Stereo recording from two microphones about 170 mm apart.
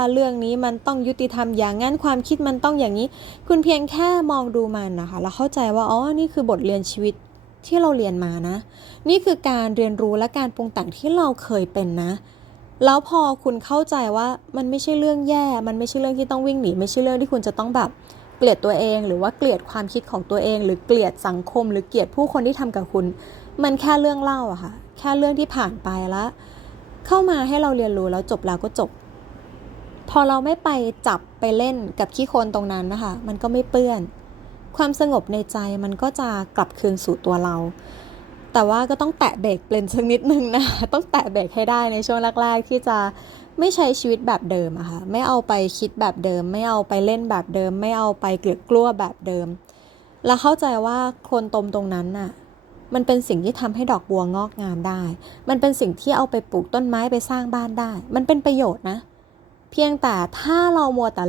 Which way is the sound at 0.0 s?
30° right (ahead or behind).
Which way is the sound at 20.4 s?
20° right (ahead or behind).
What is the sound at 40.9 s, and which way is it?
A woman's voice, 30° right (ahead or behind).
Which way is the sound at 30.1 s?
25° right (ahead or behind).